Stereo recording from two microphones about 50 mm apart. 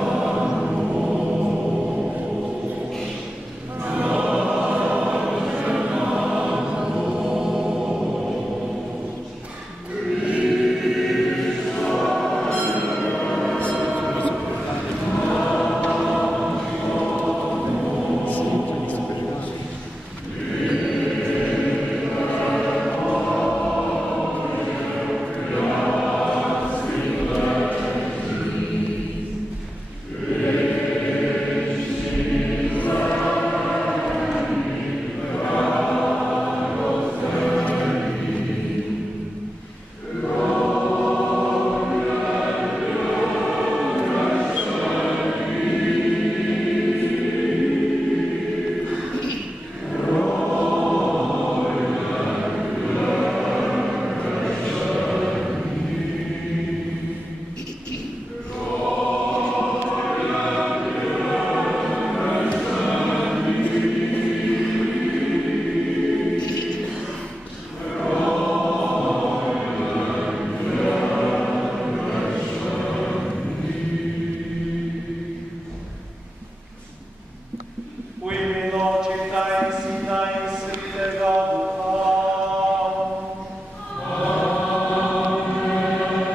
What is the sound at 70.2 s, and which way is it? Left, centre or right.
Choir, centre.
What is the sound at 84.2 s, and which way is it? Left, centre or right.
Choir, centre.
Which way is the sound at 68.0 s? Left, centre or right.
Centre.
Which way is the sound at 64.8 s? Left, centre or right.
Centre.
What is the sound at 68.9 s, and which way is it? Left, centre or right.
Choir, centre.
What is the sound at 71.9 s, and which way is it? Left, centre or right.
Music, centre.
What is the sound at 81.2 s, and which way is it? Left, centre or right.
Mantra, centre.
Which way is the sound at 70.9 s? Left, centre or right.
Centre.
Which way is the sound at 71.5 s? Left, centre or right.
Centre.